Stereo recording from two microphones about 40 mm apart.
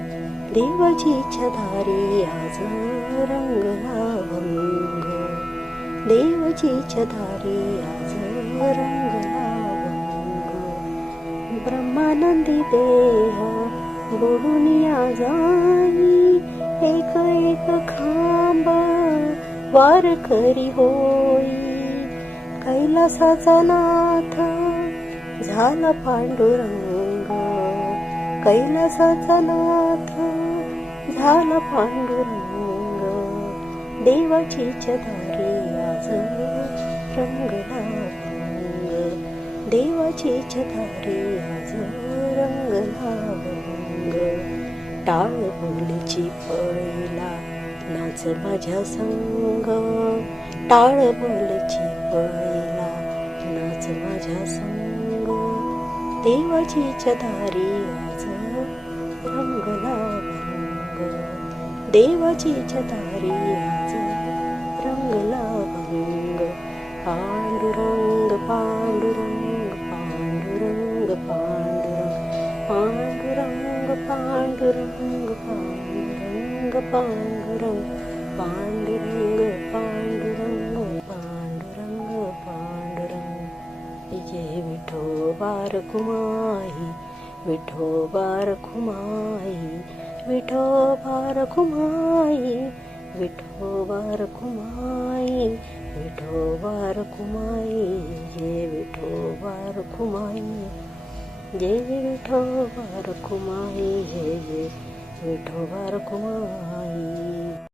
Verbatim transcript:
देवाची इच्छाधारी आज रंगला भंग, देवाची इच्छाधारी आज रंगला भंग. ब्रह्मानंदी देह बोलूनिया जाई, एक एक खांब वारकरी होई. कैलासाचा नाथ झाला पांडुरंग, कैलासाचा नाथ झाला पांडुरंग. देवाची इच्छाधारी आज रंगला भंग, देवाची इच्छाधारी आज रंगला भंग. टाळ बोलीची पहिला नाच माझ्या संग, टाळ बोलीची पहिला नाच माझ्या संग. देवाची इच्छाधारी आज रंगला भंग, देवाची इच्छाधारी आज रंगला भंग. पांडुरंग पांडुरंग पांडुरंग पांडुरंग पांडुरंग पांडुरंग पांडुरंग पांडुरंग पांडुरंग पांडुरंग पांडुरंग पांडुरंग. जय विठोबा रखुमाई, विठोबा रखुमाई, विठोबा रखुमाई, विठोबा रखुमाई, विठोबा रखुमाई. जय विठोबा रखुमाई, जय जय विठोबा रखुमाई, जय जय विठोबा रखुमाई.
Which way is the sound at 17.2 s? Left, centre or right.
Left.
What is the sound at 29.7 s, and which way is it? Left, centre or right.
Music, centre.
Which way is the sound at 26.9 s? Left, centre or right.
Centre.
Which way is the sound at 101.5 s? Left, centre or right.
Left.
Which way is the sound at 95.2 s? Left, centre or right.
Left.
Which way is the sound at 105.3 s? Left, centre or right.
Centre.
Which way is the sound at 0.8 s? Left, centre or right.
Centre.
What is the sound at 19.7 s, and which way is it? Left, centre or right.
A woman's voice, left.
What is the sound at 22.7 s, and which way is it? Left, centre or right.
Mantra, left.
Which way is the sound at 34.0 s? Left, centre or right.
Left.